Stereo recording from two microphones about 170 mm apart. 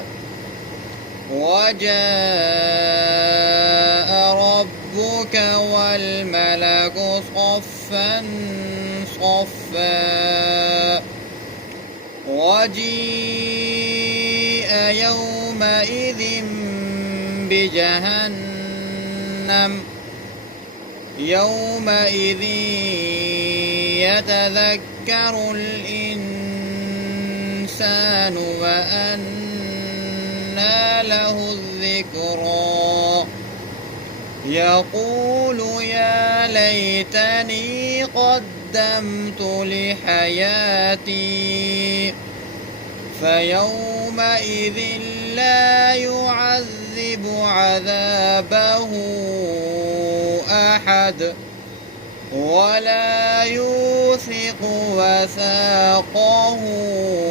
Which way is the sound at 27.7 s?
80° right.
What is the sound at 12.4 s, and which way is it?
Mantra, 80° right.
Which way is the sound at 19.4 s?
80° right.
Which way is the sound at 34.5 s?
80° right.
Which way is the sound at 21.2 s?
85° right.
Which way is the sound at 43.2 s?
80° right.